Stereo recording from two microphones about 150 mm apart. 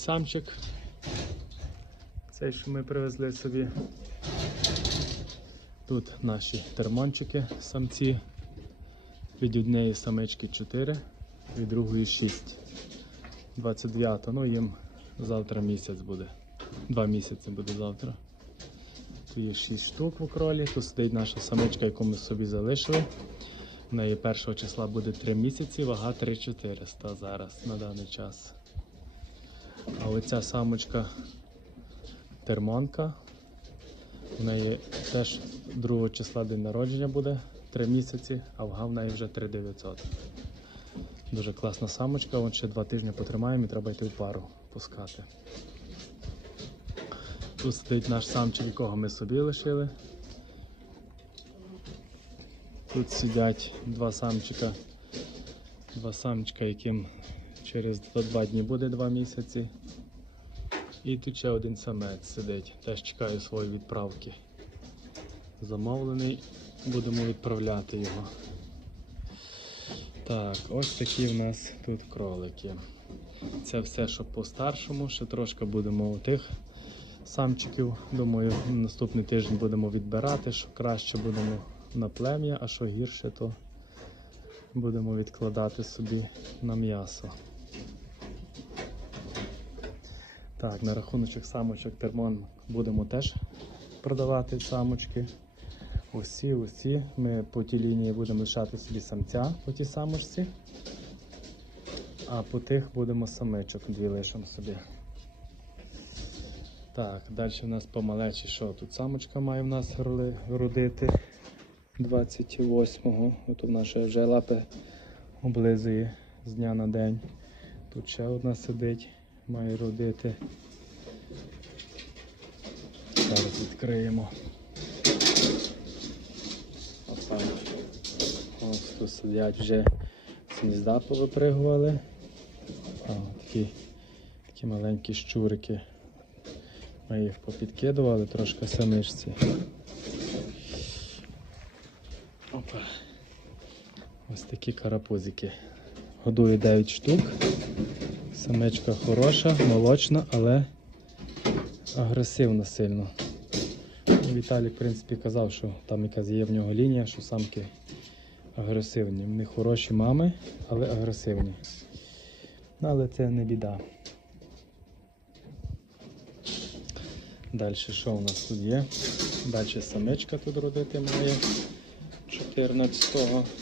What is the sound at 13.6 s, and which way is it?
Speech, 25° right (ahead or behind).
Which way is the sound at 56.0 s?
35° right (ahead or behind).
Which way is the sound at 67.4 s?
35° right (ahead or behind).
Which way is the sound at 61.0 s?
35° right (ahead or behind).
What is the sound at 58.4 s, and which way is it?
Speech, 30° right (ahead or behind).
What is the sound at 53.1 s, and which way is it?
Speech, 25° right (ahead or behind).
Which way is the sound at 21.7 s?
30° right (ahead or behind).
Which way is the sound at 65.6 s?
30° right (ahead or behind).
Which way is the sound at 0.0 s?
30° right (ahead or behind).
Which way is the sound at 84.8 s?
25° right (ahead or behind).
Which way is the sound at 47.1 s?
30° right (ahead or behind).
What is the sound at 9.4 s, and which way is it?
Speech, 30° right (ahead or behind).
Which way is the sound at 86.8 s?
30° right (ahead or behind).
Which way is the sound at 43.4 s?
25° right (ahead or behind).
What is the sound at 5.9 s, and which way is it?
Speech, 25° right (ahead or behind).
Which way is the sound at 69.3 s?
35° right (ahead or behind).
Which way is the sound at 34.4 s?
30° right (ahead or behind).